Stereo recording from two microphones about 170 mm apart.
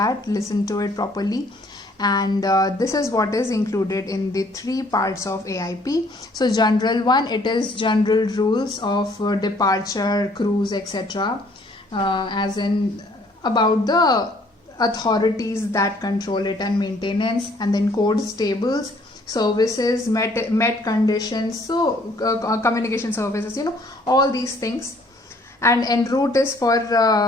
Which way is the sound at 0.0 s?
20° left (ahead or behind).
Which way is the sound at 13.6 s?
25° left (ahead or behind).